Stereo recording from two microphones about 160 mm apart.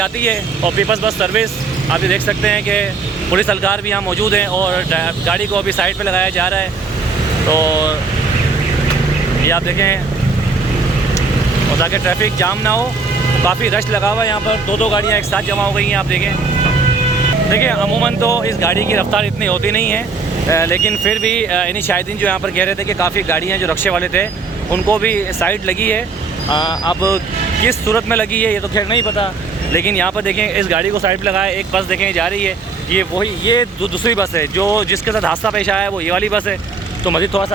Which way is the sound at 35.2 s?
5° left (ahead or behind).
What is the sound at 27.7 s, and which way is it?
Speech, 15° left (ahead or behind).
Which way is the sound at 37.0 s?
25° left (ahead or behind).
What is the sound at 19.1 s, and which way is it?
Speech, 5° left (ahead or behind).